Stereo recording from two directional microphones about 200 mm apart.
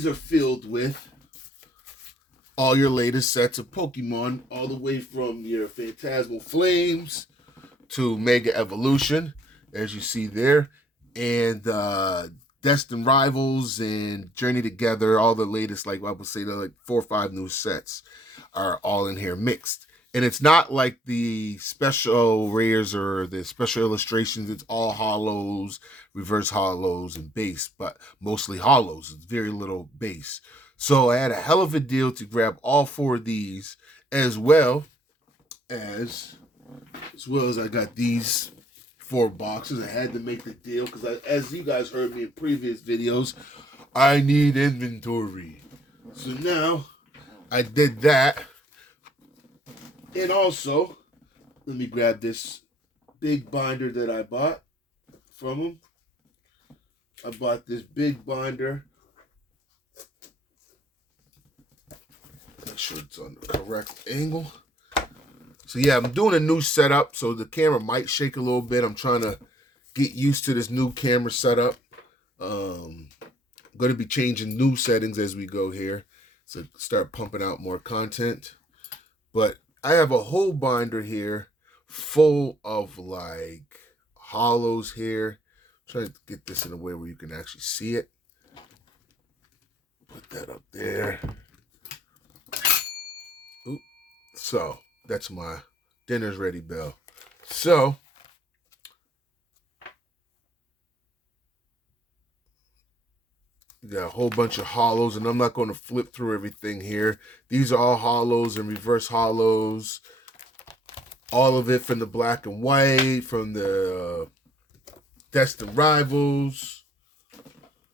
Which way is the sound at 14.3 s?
10° left (ahead or behind).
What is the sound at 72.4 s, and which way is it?
Speech, 40° left (ahead or behind).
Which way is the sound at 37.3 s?
60° left (ahead or behind).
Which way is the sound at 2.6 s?
15° left (ahead or behind).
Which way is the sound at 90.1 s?
15° left (ahead or behind).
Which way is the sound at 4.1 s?
55° left (ahead or behind).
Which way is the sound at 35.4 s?
25° left (ahead or behind).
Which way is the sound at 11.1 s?
5° left (ahead or behind).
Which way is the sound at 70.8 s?
20° left (ahead or behind).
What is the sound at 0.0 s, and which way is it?
Speech, 60° left (ahead or behind).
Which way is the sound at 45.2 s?
25° left (ahead or behind).